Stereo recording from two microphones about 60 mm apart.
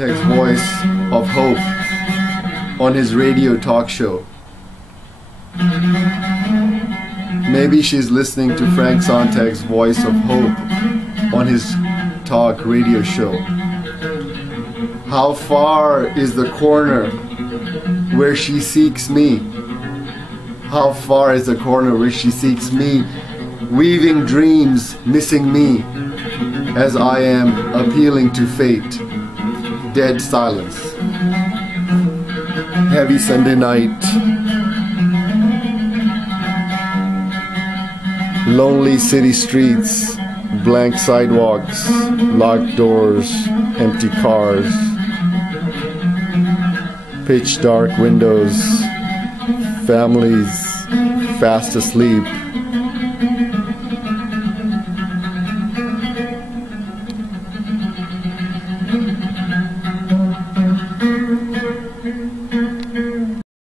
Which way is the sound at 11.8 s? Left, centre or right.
Left.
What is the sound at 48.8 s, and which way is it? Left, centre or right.
Music, left.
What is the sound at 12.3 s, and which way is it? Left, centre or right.
Speech, centre.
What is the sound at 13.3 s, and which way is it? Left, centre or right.
Music, left.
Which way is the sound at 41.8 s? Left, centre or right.
Centre.